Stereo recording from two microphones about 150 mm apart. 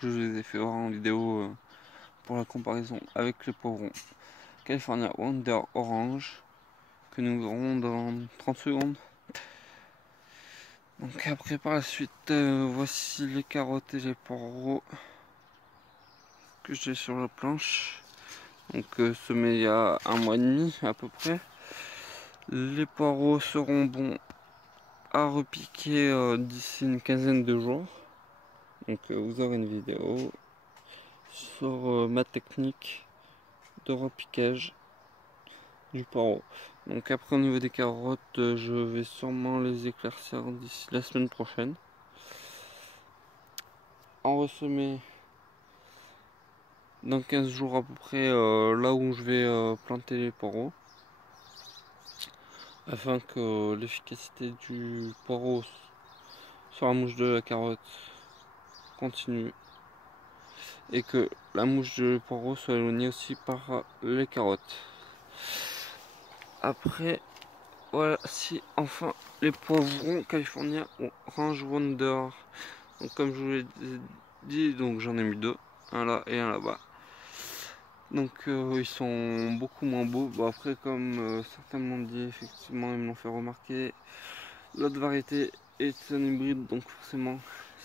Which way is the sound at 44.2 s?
55° right (ahead or behind).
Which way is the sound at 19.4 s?
25° right (ahead or behind).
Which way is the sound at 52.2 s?
35° right (ahead or behind).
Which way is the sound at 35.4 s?
55° right (ahead or behind).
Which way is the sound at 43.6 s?
40° right (ahead or behind).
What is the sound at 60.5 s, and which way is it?
Speech, 35° right (ahead or behind).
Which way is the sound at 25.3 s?
10° right (ahead or behind).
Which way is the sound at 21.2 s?
15° right (ahead or behind).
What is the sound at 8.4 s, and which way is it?
Speech, 10° left (ahead or behind).